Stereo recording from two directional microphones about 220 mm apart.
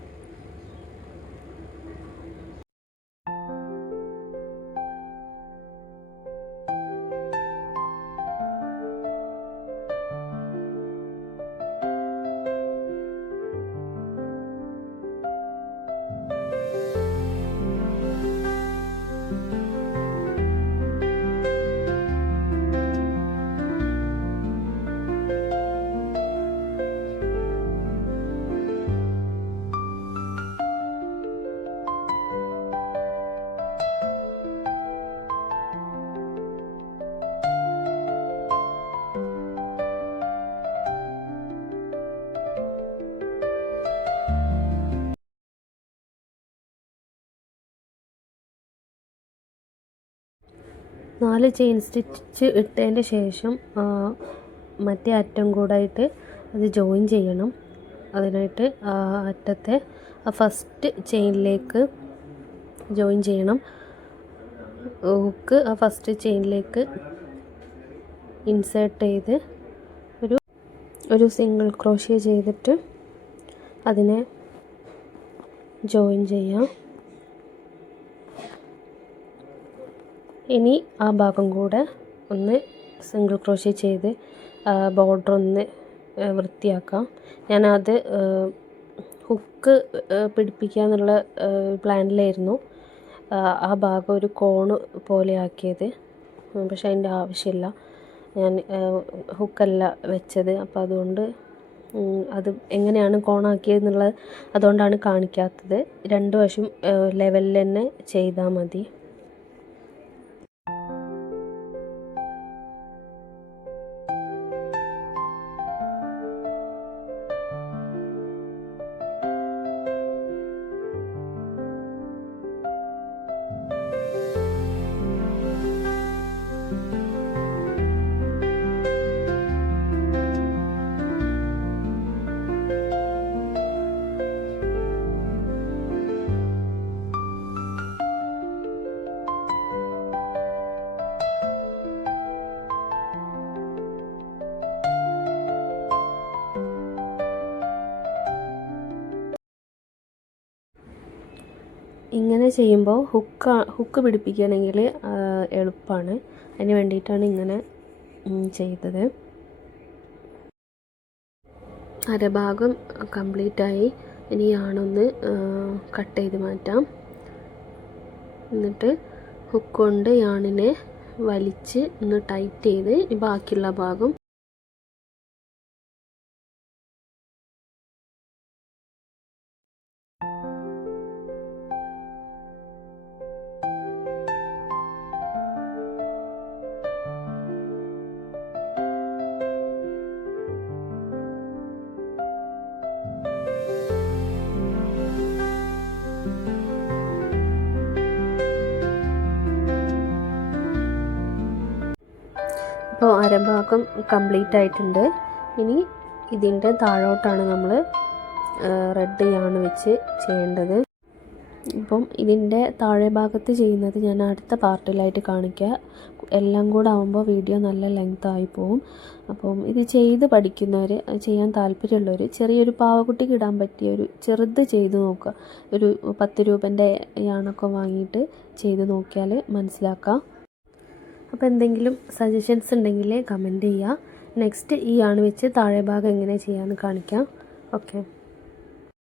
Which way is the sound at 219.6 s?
15° left (ahead or behind).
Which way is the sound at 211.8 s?
15° left (ahead or behind).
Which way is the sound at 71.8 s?
10° left (ahead or behind).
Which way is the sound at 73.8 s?
10° left (ahead or behind).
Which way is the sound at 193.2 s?
Centre (ahead or behind).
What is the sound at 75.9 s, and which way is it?
A woman's voice, 5° left (ahead or behind).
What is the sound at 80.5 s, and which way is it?
A woman's voice, 5° left (ahead or behind).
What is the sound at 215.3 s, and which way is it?
A woman's voice, 20° left (ahead or behind).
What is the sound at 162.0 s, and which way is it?
A woman's voice, 10° left (ahead or behind).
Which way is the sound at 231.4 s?
10° left (ahead or behind).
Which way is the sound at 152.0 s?
15° left (ahead or behind).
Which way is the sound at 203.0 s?
10° left (ahead or behind).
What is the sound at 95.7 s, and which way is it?
A woman's voice, centre (ahead or behind).